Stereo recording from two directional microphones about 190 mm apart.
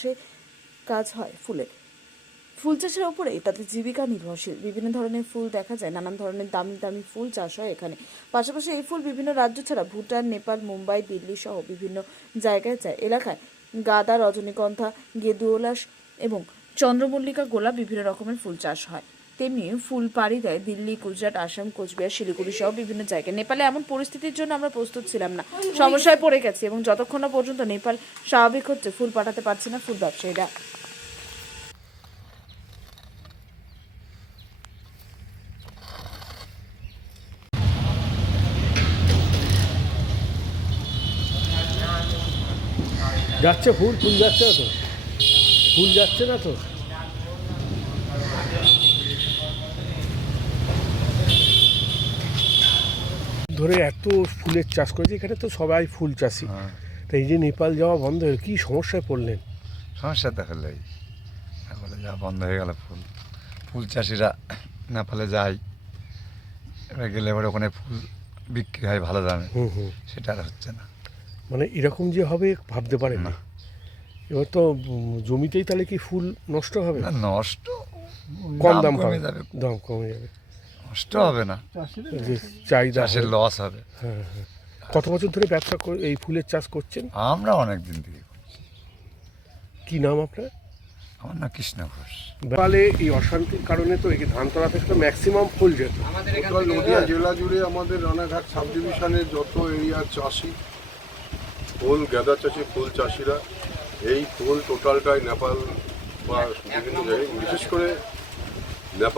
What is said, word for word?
কাজ হয় ফুলের। ফুল চাষের ওপরেই তাদের জীবিকা নির্ভরশীল। বিভিন্ন ধরনের ফুল দেখা যায়, নানান ধরনের দামি দামি ফুল চাষ হয় এখানে। পাশাপাশি এই ফুল বিভিন্ন রাজ্য ছাড়া ভুটান, নেপাল, মুম্বাই, দিল্লি সহ বিভিন্ন জায়গায় যায়। এলাকায় গাঁদা, রজনীগন্ধা, গেঁদুওলাস এবং চন্দ্রমল্লিকা, গোলাপ বিভিন্ন রকমের ফুল চাষ হয়। তেমনি ফুল পাড়ি দেয় দিল্লি, গুজরাট, আসাম, কোচবিহার, শিলিগুড়ি সহ বিভিন্ন জায়গায়। নেপালে এমন পরিস্থিতির জন্য আমরা প্রস্তুত ছিলাম না, সমস্যায় পড়ে গেছি এবং যতক্ষণ না পর্যন্ত নেপাল স্বাভাবিক হচ্ছে ফুল পাঠাতে পারছে না ফুল ব্যবসায়ীরা। যাচ্ছে ফুল ফুল যাচ্ছে না তো ফুল যাচ্ছে না তো ধরে এত ফুলের চাষ করেছে এখানে, তো সবাই ফুল চাষি। তো এই যে নেপাল যাওয়া বন্ধ হয়ে কী সমস্যায় পড়লেন? সমস্যা দেখালে নেপালে যাওয়া বন্ধ হয়ে গেল। ফুল ফুল চাষিরা নেপালে যায়, এবার গেলে এবার ওখানে ফুল বিক্রি হয় ভালো দামে, সেটা আর হচ্ছে না। মানে এরকম যে হবে ভাবতে পারেন না। এবার তো জমিতেই তাহলে কি ফুল নষ্ট হবে? না, নষ্ট কম দাম কমে যাবে, দাম কমে যাবে, নষ্ট হবে না, চাহিদা চাষের লস হবে। হ্যাঁ হ্যাঁ। কত বছর ধরে ব্যবসা এই ফুলের চাষ করছেন? আমরা অনেক দিন থেকে করছি। কি নাম আপনার? আমার নাম কৃষ্ণ ঘোষ। নেপালে এই অশান্তির কারণে তো এই ধানতলা থেকে তো ম্যাক্সিমাম ফুল যেত। নদিয়া জেলা জুড়ে আমাদের রানাঘাট সাব ডিভিশনের যত এরিয়ার চাষি, ফুল গাঁদা চাষি, ফুল চাষিরা এই ফুল টোটালটাই নেপাল বা বিভিন্ন জায়গায়, বিশেষ করে নেপাল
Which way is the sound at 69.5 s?
15° left (ahead or behind).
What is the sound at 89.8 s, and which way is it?
Speech, 10° left (ahead or behind).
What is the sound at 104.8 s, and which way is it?
Speech, centre (ahead or behind).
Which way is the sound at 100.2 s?
10° left (ahead or behind).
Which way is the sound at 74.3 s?
15° left (ahead or behind).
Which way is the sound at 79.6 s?
15° left (ahead or behind).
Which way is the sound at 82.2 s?
15° left (ahead or behind).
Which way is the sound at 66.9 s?
Centre (ahead or behind).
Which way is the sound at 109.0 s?
Centre (ahead or behind).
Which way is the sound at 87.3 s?
Centre (ahead or behind).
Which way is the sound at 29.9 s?
25° right (ahead or behind).